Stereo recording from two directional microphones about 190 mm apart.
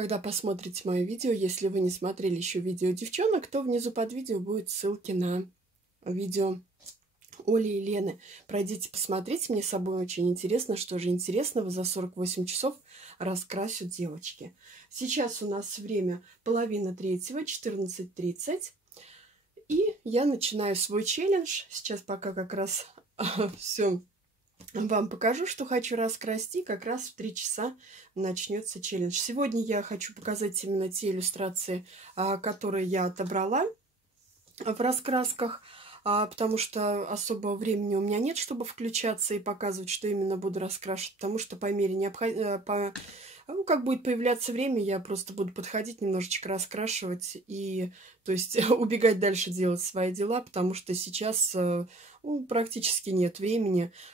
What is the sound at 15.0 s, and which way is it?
Speech, 40° right (ahead or behind).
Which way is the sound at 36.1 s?
30° right (ahead or behind).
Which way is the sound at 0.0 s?
30° right (ahead or behind).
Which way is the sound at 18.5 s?
40° right (ahead or behind).